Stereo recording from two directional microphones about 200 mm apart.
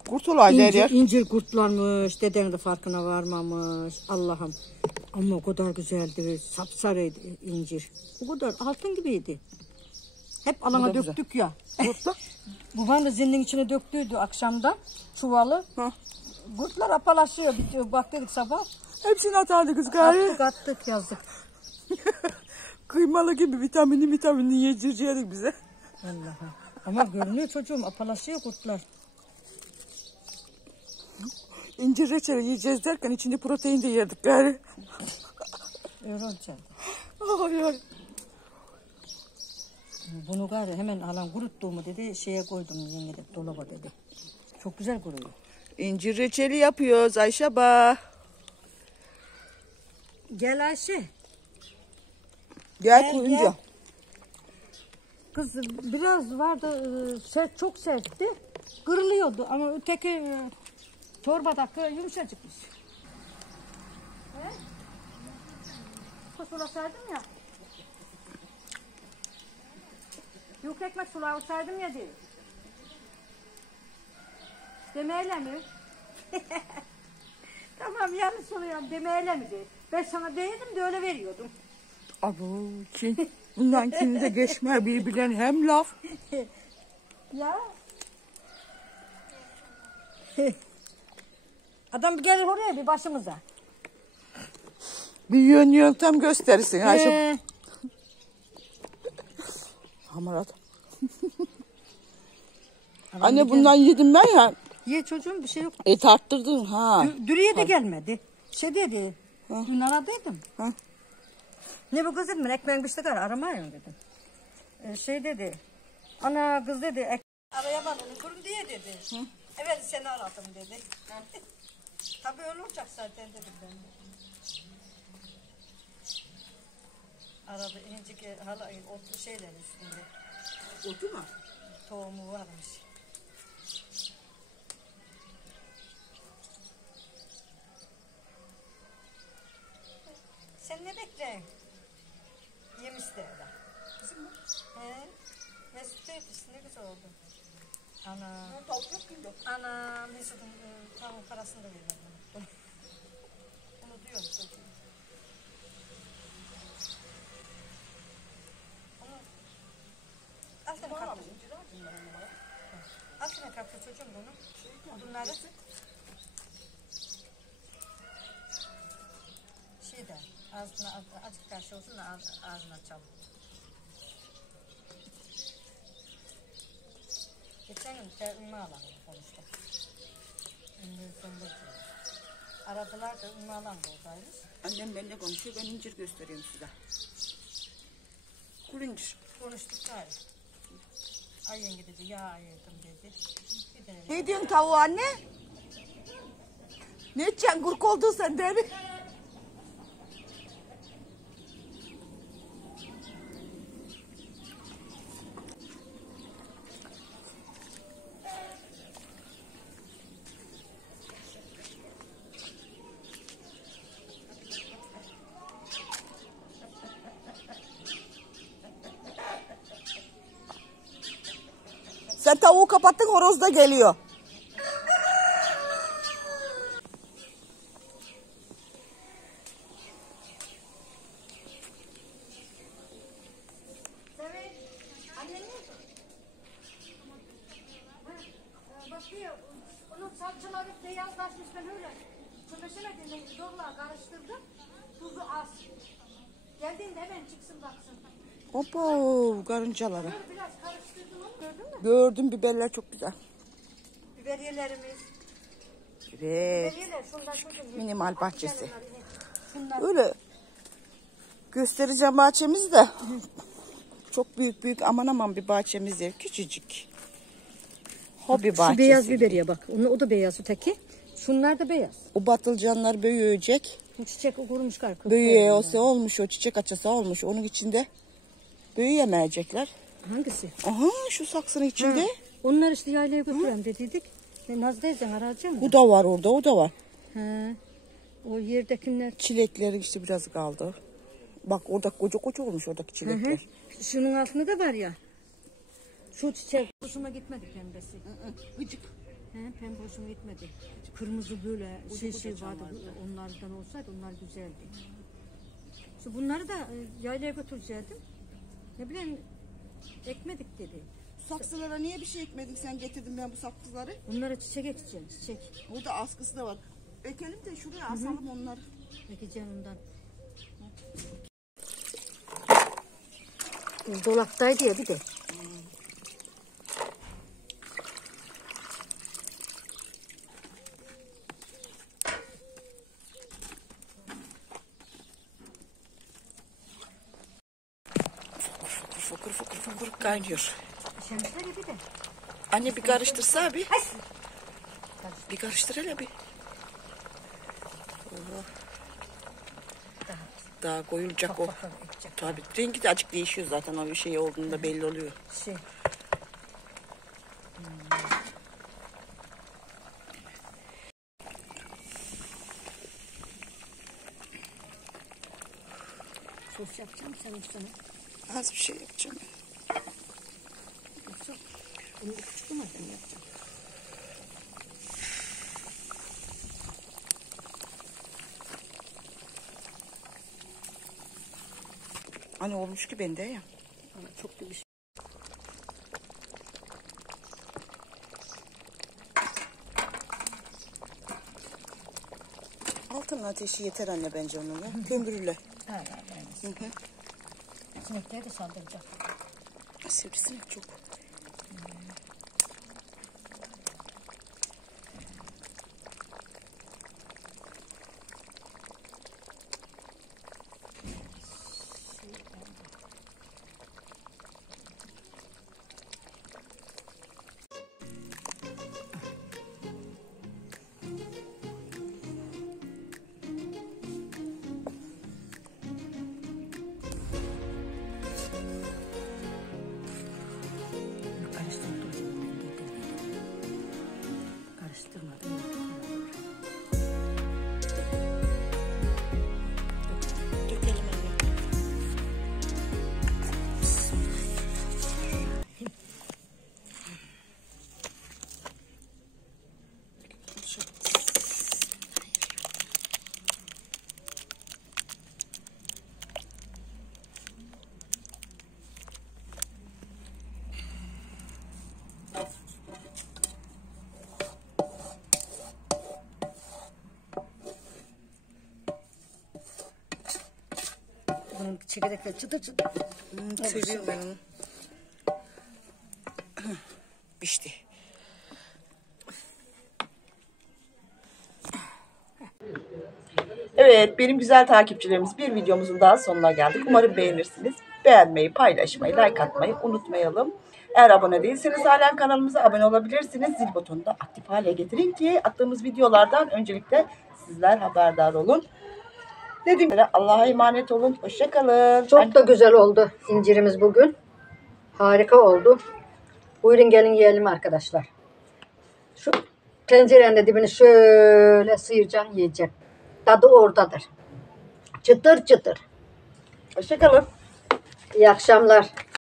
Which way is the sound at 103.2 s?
30° right (ahead or behind).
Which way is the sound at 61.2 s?
40° left (ahead or behind).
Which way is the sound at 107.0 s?
5° left (ahead or behind).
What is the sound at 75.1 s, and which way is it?
Speech, 5° right (ahead or behind).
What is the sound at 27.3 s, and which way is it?
Speech, 30° left (ahead or behind).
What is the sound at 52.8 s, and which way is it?
Speech, 15° right (ahead or behind).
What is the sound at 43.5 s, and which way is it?
Speech, 15° left (ahead or behind).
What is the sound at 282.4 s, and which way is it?
Speech, 55° right (ahead or behind).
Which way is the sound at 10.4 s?
30° left (ahead or behind).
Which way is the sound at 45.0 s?
5° right (ahead or behind).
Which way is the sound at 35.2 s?
15° right (ahead or behind).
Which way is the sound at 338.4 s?
Centre (ahead or behind).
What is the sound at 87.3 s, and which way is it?
Speech, 25° right (ahead or behind).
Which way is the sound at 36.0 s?
25° left (ahead or behind).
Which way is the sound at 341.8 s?
10° left (ahead or behind).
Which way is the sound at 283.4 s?
50° right (ahead or behind).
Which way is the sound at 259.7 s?
15° right (ahead or behind).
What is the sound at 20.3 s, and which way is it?
Speech, 20° left (ahead or behind).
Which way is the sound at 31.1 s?
15° right (ahead or behind).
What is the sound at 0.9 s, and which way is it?
Speech, 30° left (ahead or behind).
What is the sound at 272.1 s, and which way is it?
Speech, 20° right (ahead or behind).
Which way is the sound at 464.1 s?
Centre (ahead or behind).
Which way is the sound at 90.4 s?
35° right (ahead or behind).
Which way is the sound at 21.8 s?
10° right (ahead or behind).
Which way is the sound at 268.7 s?
55° right (ahead or behind).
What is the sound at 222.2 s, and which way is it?
Speech, 20° right (ahead or behind).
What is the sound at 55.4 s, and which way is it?
Speech, 10° left (ahead or behind).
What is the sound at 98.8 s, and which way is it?
Dog, 20° right (ahead or behind).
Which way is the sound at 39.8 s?
20° left (ahead or behind).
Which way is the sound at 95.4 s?
15° right (ahead or behind).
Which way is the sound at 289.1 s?
25° right (ahead or behind).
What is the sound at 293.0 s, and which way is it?
Speech, 50° right (ahead or behind).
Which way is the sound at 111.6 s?
10° left (ahead or behind).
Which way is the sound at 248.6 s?
Centre (ahead or behind).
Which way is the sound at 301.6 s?
5° left (ahead or behind).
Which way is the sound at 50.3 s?
55° right (ahead or behind).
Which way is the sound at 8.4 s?
30° left (ahead or behind).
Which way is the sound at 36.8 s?
20° right (ahead or behind).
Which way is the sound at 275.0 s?
25° right (ahead or behind).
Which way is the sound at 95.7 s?
5° left (ahead or behind).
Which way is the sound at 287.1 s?
50° right (ahead or behind).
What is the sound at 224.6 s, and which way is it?
Chicken, 55° left (ahead or behind).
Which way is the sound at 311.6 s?
5° right (ahead or behind).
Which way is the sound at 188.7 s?
10° right (ahead or behind).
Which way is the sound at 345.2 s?
Centre (ahead or behind).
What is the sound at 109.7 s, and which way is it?
Speech, 25° left (ahead or behind).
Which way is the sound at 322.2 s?
10° right (ahead or behind).